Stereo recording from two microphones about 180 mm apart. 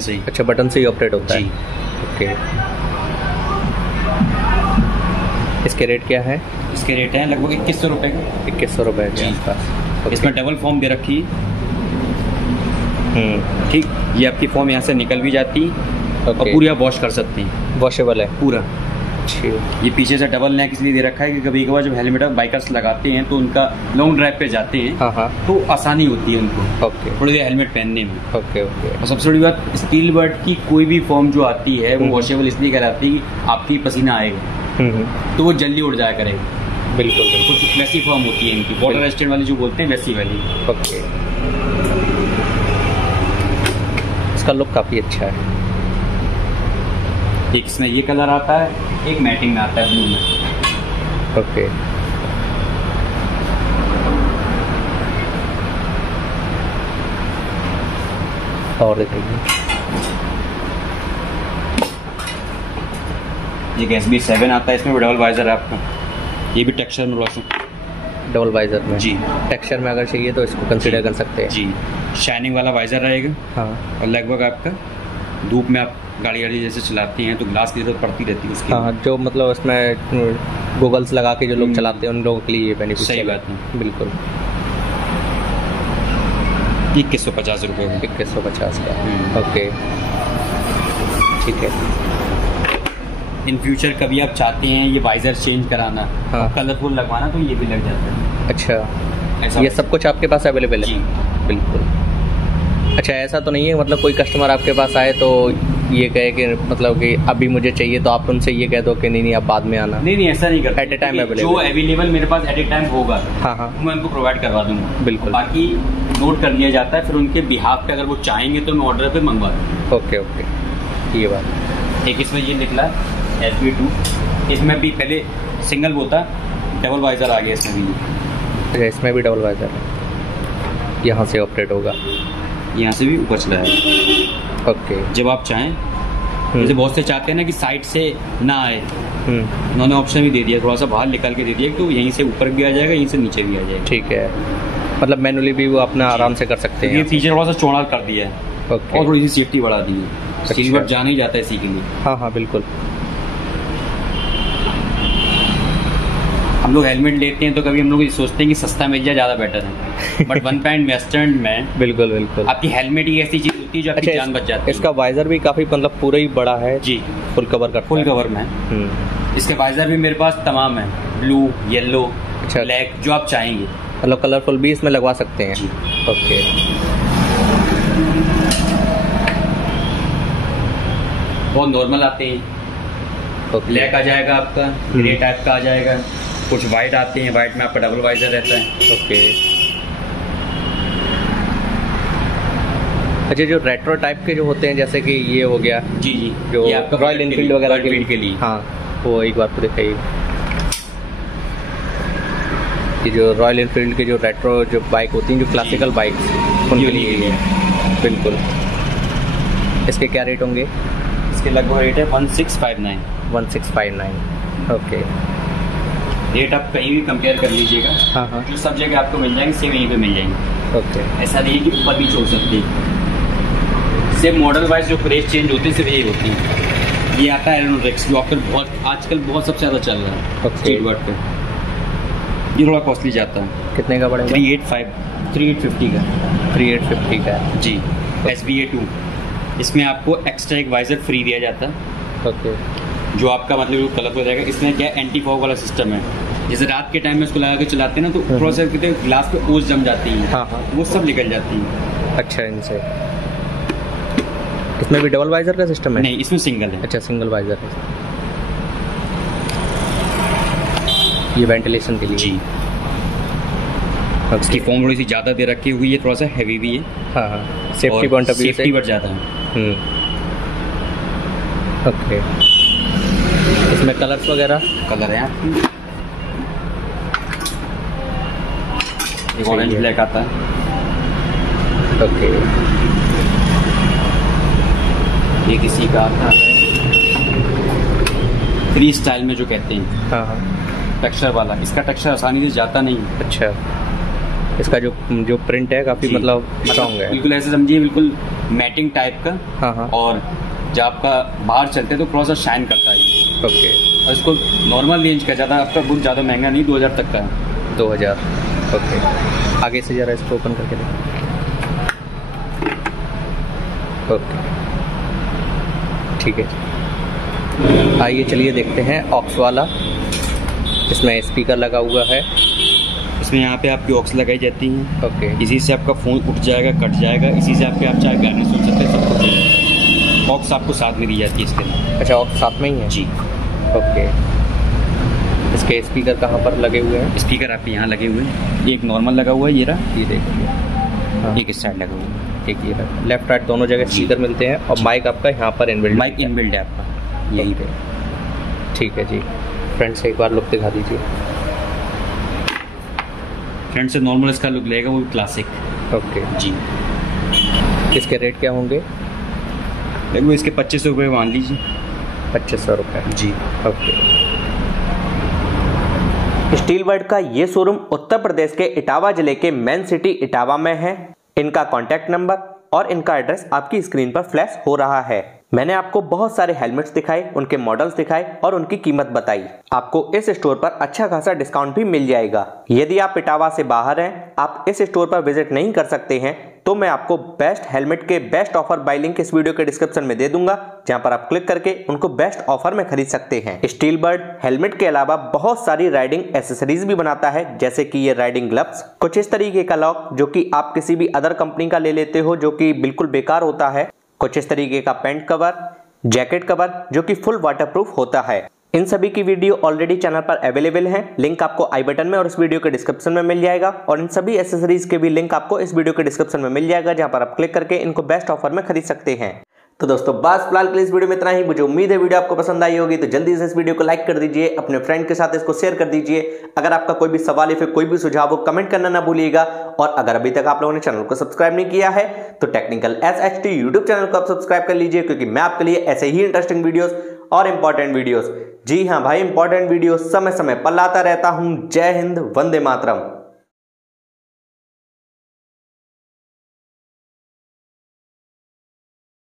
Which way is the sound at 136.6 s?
35° right (ahead or behind).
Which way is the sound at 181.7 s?
65° left (ahead or behind).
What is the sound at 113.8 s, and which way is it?
Speech, centre (ahead or behind).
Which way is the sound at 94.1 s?
30° left (ahead or behind).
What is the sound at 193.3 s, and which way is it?
A man's voice, 10° right (ahead or behind).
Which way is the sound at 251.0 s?
45° right (ahead or behind).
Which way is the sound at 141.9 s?
35° right (ahead or behind).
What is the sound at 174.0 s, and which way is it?
A man's voice, 15° right (ahead or behind).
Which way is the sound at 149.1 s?
20° left (ahead or behind).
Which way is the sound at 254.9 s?
15° right (ahead or behind).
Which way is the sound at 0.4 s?
10° right (ahead or behind).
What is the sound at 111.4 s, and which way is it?
Speech, centre (ahead or behind).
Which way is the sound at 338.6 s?
25° right (ahead or behind).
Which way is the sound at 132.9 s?
35° right (ahead or behind).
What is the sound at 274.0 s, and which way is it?
Speech, 30° right (ahead or behind).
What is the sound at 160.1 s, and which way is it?
Speech, 10° right (ahead or behind).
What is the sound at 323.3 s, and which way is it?
Speech, 45° right (ahead or behind).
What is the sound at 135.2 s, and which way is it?
Speech, 35° right (ahead or behind).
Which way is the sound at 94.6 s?
25° left (ahead or behind).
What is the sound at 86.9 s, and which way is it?
Speech, 50° right (ahead or behind).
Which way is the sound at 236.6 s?
5° right (ahead or behind).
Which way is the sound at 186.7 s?
70° left (ahead or behind).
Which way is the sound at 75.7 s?
50° right (ahead or behind).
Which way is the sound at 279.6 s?
15° left (ahead or behind).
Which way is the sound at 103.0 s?
5° right (ahead or behind).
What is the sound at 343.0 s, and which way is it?
Speech, 5° left (ahead or behind).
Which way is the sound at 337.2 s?
55° right (ahead or behind).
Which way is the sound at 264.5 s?
55° right (ahead or behind).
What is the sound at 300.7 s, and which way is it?
Speech, 20° left (ahead or behind).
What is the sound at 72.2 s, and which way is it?
Speech, 45° right (ahead or behind).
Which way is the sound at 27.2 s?
30° right (ahead or behind).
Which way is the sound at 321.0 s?
10° right (ahead or behind).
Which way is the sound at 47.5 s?
25° left (ahead or behind).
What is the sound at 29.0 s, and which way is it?
Speech, 25° right (ahead or behind).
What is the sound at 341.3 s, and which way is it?
Speech, 25° right (ahead or behind).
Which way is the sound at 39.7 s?
15° right (ahead or behind).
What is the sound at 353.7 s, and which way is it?
Speech, 45° right (ahead or behind).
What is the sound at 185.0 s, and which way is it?
A man's voice, 60° left (ahead or behind).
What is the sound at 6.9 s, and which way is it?
Speech, 40° right (ahead or behind).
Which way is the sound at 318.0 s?
10° right (ahead or behind).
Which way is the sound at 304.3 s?
20° left (ahead or behind).